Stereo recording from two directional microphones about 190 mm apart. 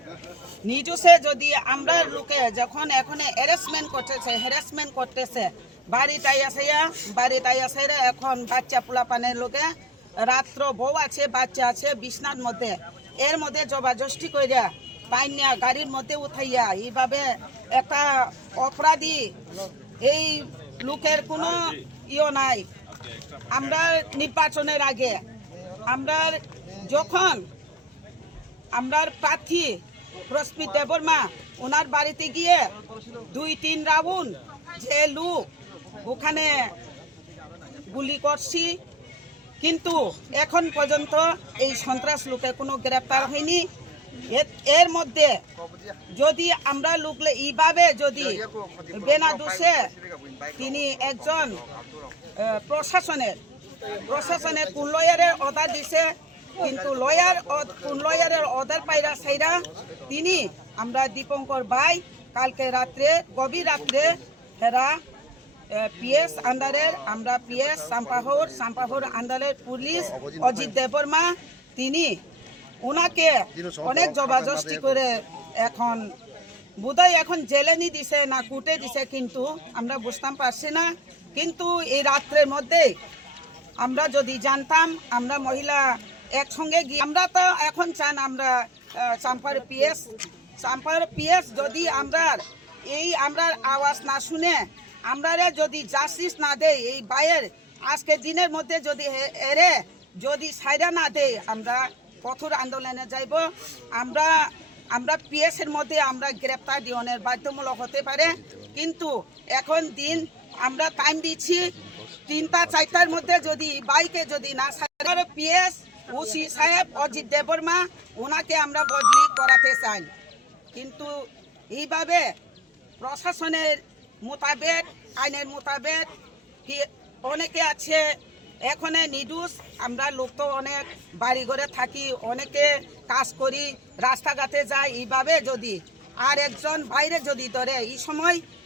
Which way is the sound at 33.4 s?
20° right (ahead or behind).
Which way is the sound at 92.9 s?
15° right (ahead or behind).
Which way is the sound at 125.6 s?
10° right (ahead or behind).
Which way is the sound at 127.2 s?
15° right (ahead or behind).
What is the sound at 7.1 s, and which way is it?
A man's voice, 20° right (ahead or behind).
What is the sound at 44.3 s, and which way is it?
Speech, 15° right (ahead or behind).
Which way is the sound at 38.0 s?
15° right (ahead or behind).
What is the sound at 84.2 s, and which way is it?
Speech, 35° right (ahead or behind).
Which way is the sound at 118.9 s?
Centre (ahead or behind).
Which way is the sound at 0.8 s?
20° right (ahead or behind).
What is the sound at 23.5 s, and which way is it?
Speech, 20° right (ahead or behind).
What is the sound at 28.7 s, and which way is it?
Speech, 20° right (ahead or behind).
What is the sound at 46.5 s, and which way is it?
Speech, 15° right (ahead or behind).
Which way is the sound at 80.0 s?
40° right (ahead or behind).